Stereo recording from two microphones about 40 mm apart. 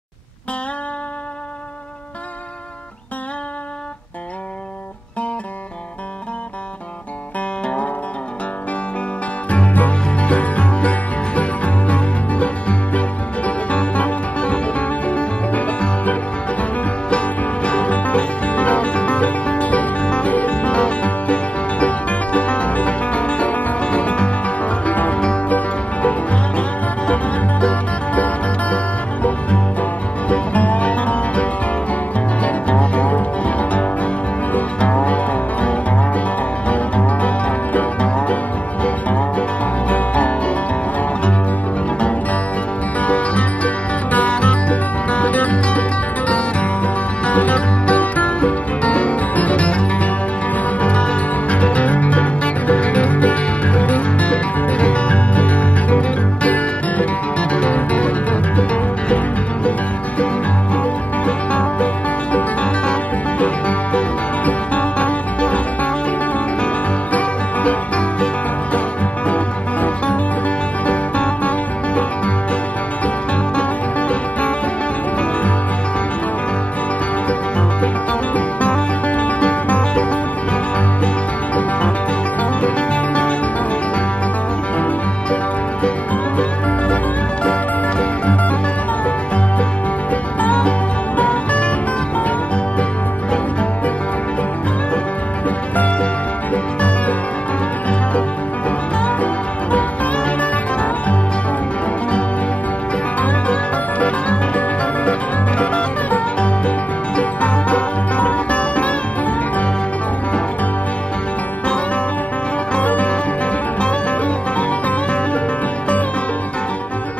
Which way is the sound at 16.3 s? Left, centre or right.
Left.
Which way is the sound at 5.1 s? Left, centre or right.
Left.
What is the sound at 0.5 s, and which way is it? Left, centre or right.
Music, left.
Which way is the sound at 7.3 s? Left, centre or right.
Left.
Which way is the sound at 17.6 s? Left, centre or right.
Left.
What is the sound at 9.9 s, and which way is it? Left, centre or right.
Music, left.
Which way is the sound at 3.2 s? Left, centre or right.
Left.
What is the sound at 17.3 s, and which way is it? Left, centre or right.
Music, left.